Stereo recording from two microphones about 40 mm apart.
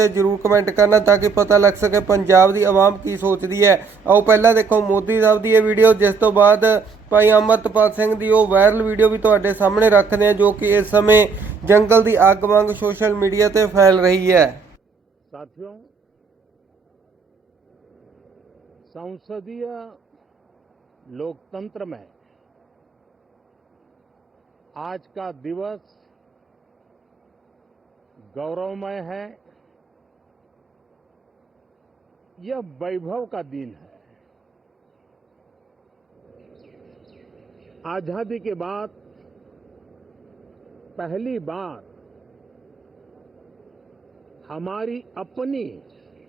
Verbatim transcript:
जरूर कमेंट करना ताकि पता लग सके पंजाब की आवाम की सोचती है। आओ पहला देखो मोदी साहब की यह वीडियो, जिस तो बाद भाई अमरतपाल सिंह की वो वायरल वीडियो भी तुहाडे सामने रखते हैं जो कि इस समय जंगल की अग वांग सोशल मीडिया ते फैल रही है। साथियों, संसदीय लोकतंत्र में आज का दिवस गौरवमय है। यह वैभव का दिन है। आजादी के बाद पहली बार हमारी अपनी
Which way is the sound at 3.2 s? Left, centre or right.
Right.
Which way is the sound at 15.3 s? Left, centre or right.
Centre.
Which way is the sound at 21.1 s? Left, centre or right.
Centre.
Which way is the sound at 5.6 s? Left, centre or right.
Right.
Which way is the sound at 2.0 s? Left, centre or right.
Right.